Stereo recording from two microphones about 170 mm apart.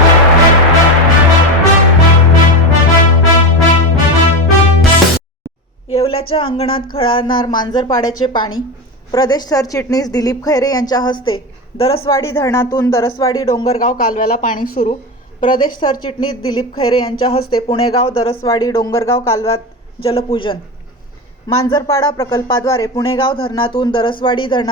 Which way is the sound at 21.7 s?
25° left (ahead or behind).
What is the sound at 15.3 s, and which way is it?
A woman's voice, 30° left (ahead or behind).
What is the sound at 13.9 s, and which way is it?
Speech, 55° left (ahead or behind).